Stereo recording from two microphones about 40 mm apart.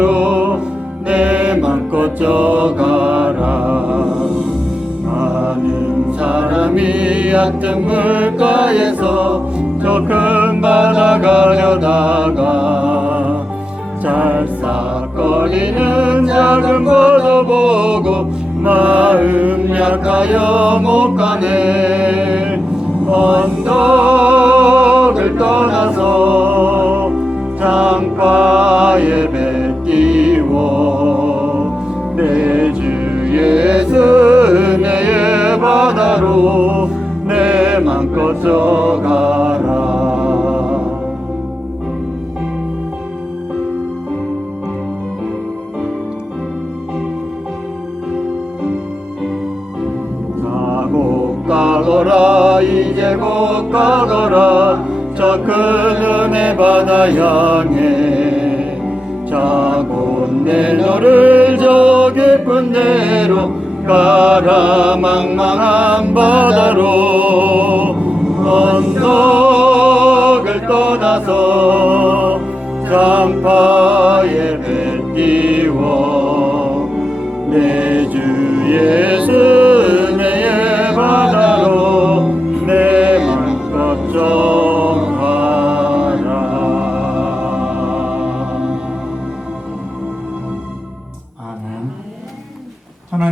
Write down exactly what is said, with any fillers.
내 맘껏 쪄가라. 많은 사람이 얕은 물가에서 저 큰 바다 가려다가 짤싹거리는 작은 바다 보고 마음 약하여 못 가네. 언덕을 떠나서 창가에 배 띄워 내 주 예수 은혜의 바다로 내 맘껏 쪄가라. 곧 가거라 이제 곧 가거라 저 큰 은혜 바다 향해. 자곧 내 너를 저 깊은 데로 가라 망망한 바다로. 언덕을 떠나서 장파에 배 띄워 내 주 예수 은혜의 바다로 내 맘껏 쪄가라. 아멘.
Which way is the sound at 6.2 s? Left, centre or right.
Right.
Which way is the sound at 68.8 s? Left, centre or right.
Right.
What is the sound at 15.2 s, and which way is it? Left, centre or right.
Music, right.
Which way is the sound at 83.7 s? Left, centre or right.
Right.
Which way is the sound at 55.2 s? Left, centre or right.
Right.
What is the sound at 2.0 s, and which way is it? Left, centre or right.
Mantra, right.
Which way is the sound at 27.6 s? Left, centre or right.
Right.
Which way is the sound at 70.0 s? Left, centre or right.
Right.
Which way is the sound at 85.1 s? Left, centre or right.
Right.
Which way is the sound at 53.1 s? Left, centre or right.
Right.